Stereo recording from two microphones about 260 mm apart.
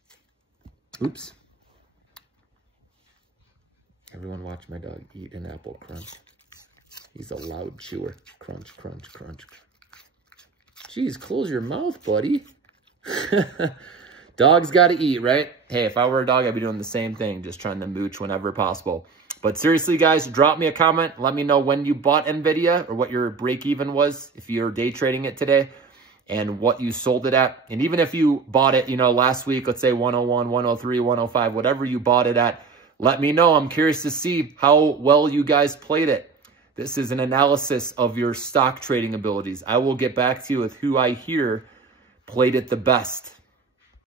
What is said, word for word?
Oops. Everyone watch my dog eat an apple crunch. He's a loud chewer. Crunch, crunch, crunch. Jeez, close your mouth, buddy. Dogs got to eat, right? Hey, if I were a dog, I'd be doing the same thing, just trying to mooch whenever possible. But seriously, guys, drop me a comment. Let me know when you bought NVIDIA or what your break-even was if you're day trading it today and what you sold it at. And even if you bought it, you know, last week, let's say one oh one, one oh three, one oh five, whatever you bought it at, let me know. I'm curious to see how well you guys played it. This is an analysis of your stock trading abilities. I will get back to you with who I hear played it the best.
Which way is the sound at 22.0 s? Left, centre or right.
Centre.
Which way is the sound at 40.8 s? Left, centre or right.
Centre.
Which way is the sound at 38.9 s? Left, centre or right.
Centre.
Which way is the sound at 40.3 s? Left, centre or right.
Centre.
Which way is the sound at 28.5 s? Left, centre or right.
Centre.